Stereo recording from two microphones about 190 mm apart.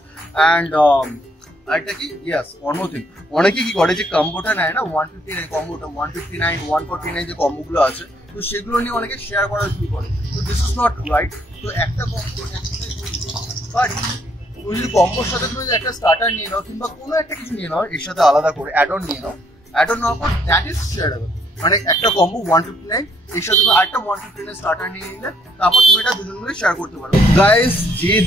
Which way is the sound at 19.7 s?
5° left (ahead or behind).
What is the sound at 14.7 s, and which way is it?
Speech, 15° left (ahead or behind).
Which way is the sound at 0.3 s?
5° left (ahead or behind).